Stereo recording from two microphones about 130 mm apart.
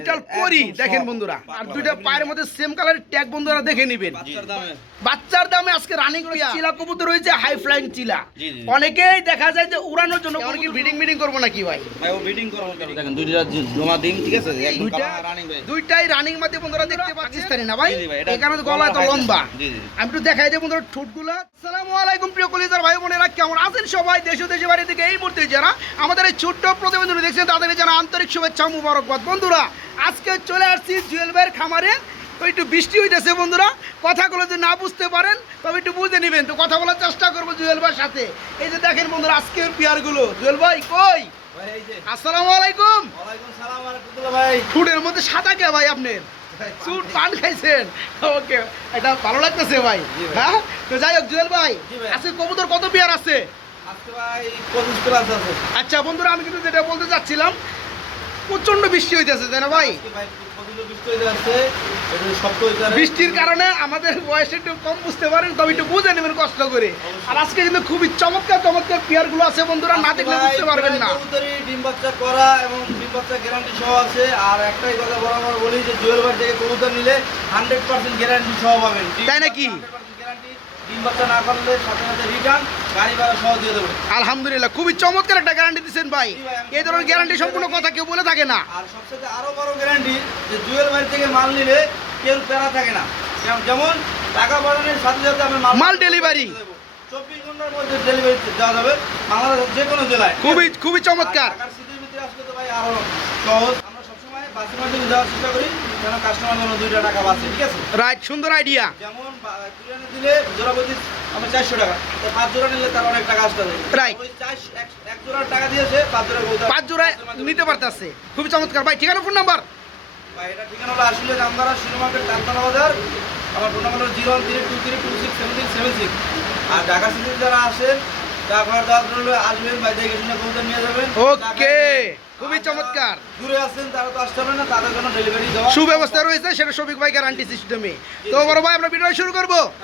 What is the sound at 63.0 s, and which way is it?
A man's voice, 10° right (ahead or behind).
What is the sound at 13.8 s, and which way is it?
A man's voice, 90° right.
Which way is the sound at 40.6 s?
Centre (ahead or behind).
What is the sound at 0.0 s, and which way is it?
A man's voice, 25° right (ahead or behind).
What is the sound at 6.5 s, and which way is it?
A man's voice, 5° right (ahead or behind).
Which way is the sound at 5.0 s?
30° right (ahead or behind).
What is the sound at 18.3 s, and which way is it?
A man's voice, 10° right (ahead or behind).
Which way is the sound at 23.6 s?
5° right (ahead or behind).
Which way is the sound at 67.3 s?
Centre (ahead or behind).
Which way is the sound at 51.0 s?
5° right (ahead or behind).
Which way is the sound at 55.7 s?
5° right (ahead or behind).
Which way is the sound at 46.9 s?
10° right (ahead or behind).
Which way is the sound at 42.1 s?
15° right (ahead or behind).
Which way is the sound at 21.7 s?
10° left (ahead or behind).